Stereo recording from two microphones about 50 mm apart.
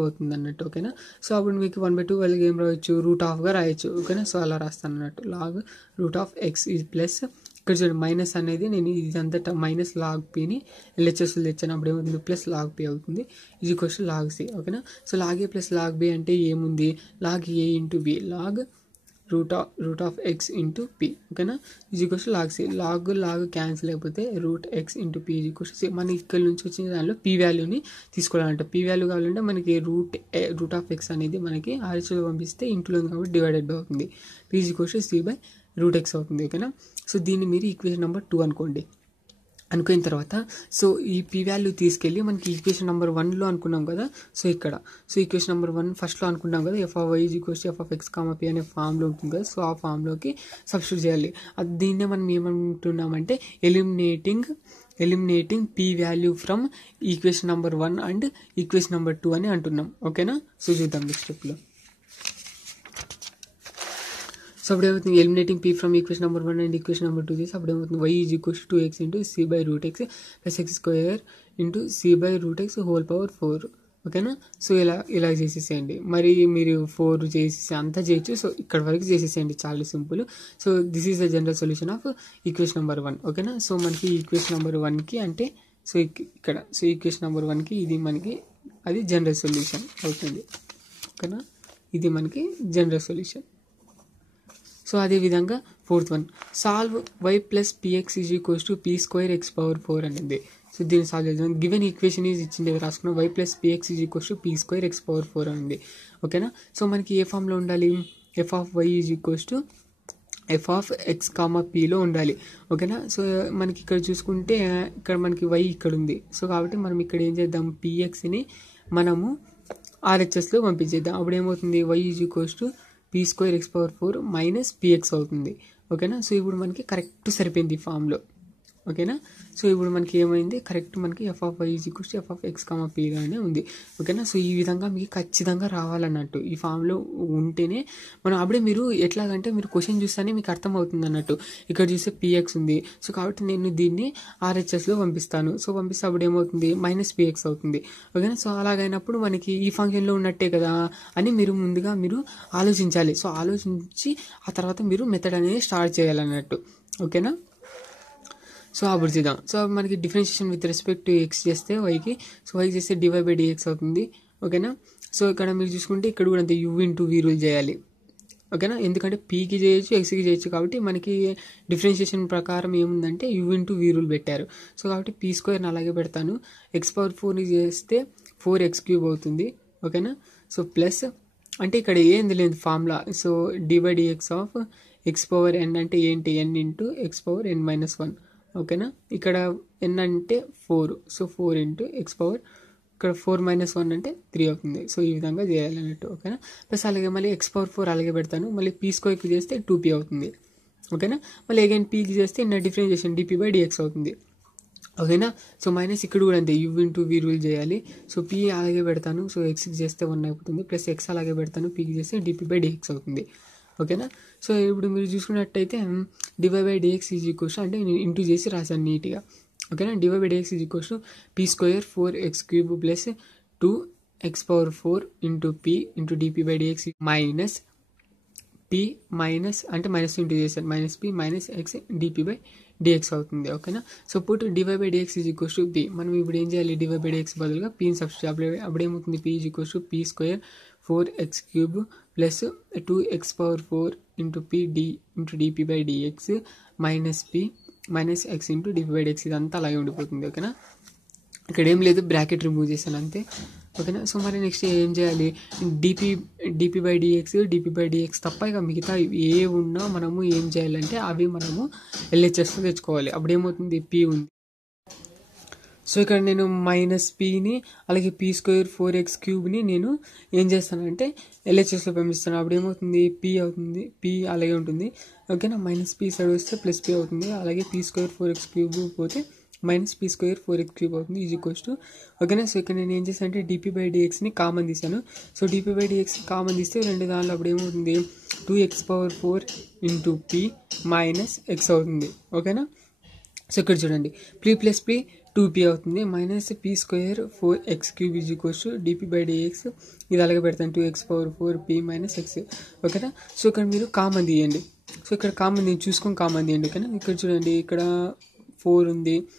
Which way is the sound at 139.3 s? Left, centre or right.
Centre.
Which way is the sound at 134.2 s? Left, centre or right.
Left.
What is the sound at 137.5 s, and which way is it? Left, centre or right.
Speech, left.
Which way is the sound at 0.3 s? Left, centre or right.
Left.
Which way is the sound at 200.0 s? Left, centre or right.
Left.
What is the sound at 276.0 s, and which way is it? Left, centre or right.
Speech, left.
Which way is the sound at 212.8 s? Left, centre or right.
Left.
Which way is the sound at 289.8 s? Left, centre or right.
Left.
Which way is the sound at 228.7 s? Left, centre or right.
Left.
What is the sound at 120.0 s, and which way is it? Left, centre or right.
Speech, left.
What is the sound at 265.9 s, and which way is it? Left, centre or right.
Speech, left.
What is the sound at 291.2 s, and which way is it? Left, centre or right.
Speech, left.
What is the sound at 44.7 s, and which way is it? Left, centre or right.
Speech, centre.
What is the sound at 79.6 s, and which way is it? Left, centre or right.
Speech, left.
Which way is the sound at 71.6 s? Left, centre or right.
Left.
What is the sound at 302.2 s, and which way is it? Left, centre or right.
Speech, left.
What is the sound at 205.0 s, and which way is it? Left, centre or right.
Speech, left.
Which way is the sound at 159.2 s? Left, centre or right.
Left.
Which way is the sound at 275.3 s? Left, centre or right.
Left.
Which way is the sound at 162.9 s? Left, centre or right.
Left.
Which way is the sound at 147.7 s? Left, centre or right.
Left.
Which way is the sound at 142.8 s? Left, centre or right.
Centre.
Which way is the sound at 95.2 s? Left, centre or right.
Centre.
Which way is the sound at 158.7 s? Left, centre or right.
Centre.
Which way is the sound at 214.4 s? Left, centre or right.
Centre.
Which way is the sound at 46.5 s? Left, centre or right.
Left.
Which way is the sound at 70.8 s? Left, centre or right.
Left.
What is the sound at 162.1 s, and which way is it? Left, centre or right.
Speech, centre.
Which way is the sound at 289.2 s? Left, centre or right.
Left.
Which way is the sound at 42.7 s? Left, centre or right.
Left.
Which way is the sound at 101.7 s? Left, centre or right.
Left.